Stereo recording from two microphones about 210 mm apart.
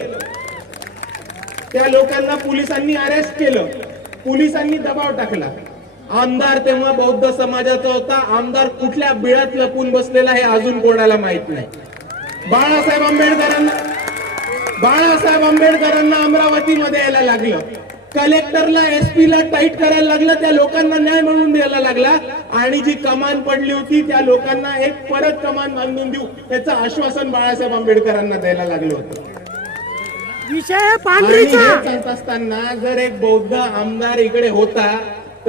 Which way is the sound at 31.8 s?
45° right (ahead or behind).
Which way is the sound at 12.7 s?
50° right (ahead or behind).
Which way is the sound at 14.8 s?
50° right (ahead or behind).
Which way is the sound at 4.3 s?
45° right (ahead or behind).